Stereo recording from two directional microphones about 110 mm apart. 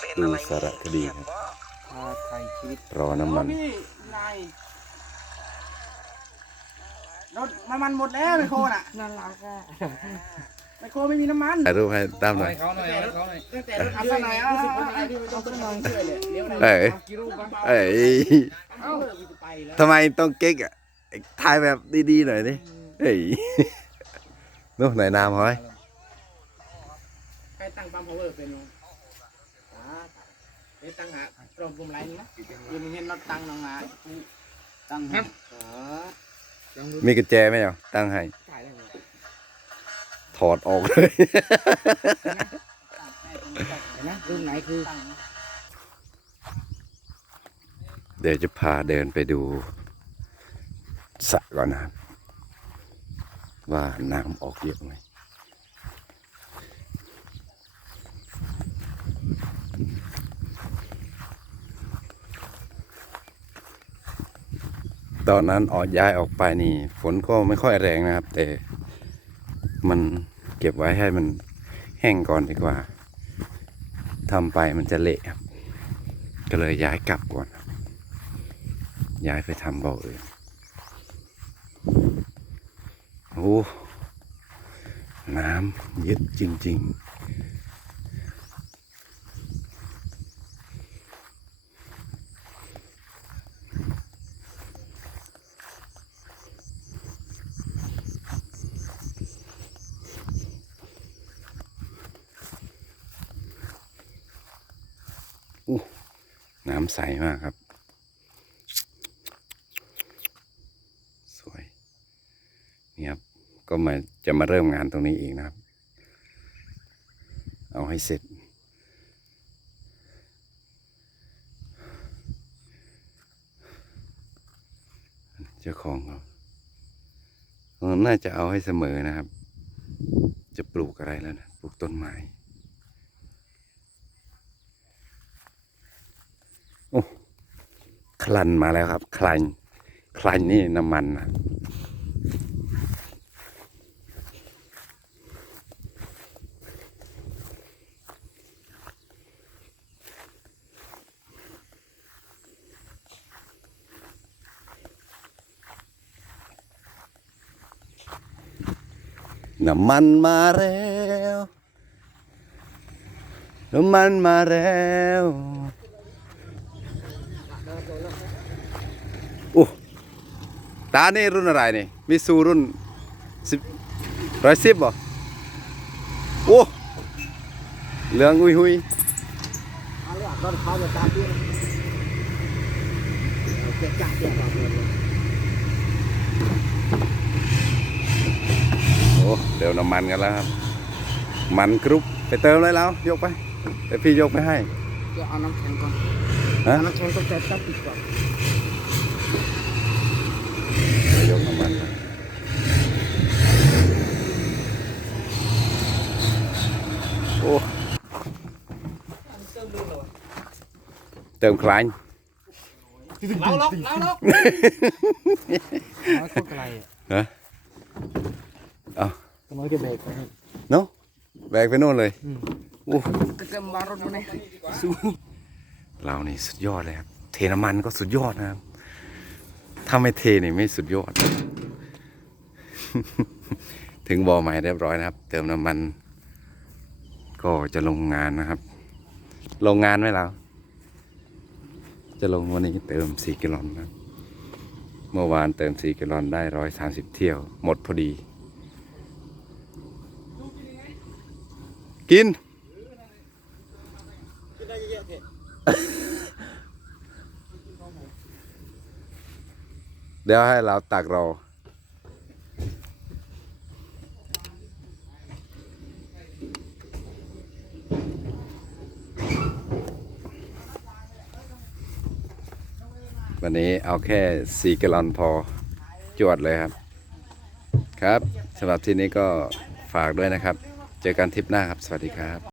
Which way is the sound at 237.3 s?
10° right (ahead or behind).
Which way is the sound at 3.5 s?
65° right (ahead or behind).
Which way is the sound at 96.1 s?
25° right (ahead or behind).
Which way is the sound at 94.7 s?
20° right (ahead or behind).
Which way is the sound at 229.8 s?
15° right (ahead or behind).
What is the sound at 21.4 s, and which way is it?
Speech, 20° right (ahead or behind).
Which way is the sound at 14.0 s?
15° left (ahead or behind).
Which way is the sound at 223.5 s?
15° left (ahead or behind).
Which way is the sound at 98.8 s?
25° right (ahead or behind).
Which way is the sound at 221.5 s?
35° right (ahead or behind).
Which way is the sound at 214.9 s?
5° left (ahead or behind).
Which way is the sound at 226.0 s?
10° left (ahead or behind).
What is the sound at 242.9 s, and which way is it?
Speech, 20° left (ahead or behind).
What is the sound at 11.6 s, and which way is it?
Speech, 5° left (ahead or behind).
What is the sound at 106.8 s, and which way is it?
Speech, 35° right (ahead or behind).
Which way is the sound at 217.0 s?
5° left (ahead or behind).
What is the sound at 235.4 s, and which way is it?
Speech, centre (ahead or behind).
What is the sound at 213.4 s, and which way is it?
Speech, 90° right.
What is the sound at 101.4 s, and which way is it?
Walk, 15° right (ahead or behind).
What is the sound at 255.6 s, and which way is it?
Throat clearing, 45° right (ahead or behind).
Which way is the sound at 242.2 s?
55° left (ahead or behind).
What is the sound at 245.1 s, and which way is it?
Speech, 5° right (ahead or behind).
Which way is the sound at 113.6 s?
10° right (ahead or behind).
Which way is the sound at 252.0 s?
5° right (ahead or behind).